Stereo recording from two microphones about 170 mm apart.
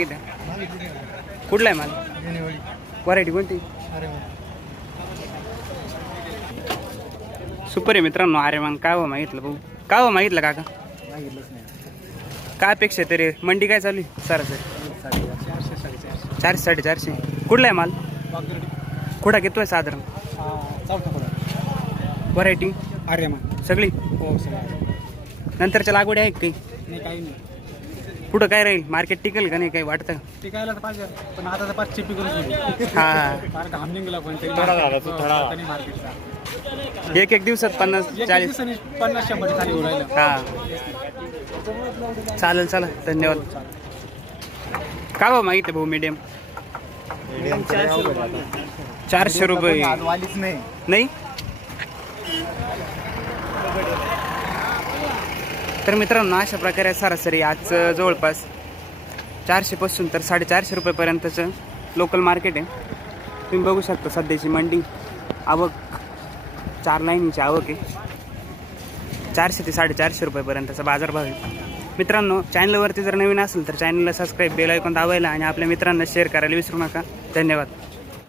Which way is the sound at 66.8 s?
20° left (ahead or behind).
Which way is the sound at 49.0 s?
10° left (ahead or behind).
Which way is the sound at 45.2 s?
5° left (ahead or behind).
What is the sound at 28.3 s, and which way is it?
Speech, 10° left (ahead or behind).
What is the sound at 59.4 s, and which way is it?
Speech, 10° left (ahead or behind).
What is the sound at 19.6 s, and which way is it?
Speech, 15° left (ahead or behind).